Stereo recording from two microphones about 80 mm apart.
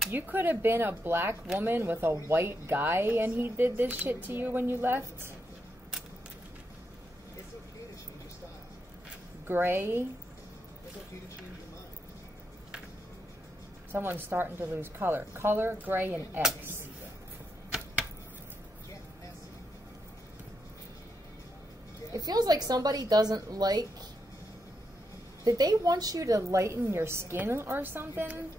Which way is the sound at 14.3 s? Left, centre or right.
Right.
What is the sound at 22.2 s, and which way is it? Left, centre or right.
A woman's voice, right.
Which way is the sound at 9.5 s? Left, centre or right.
Right.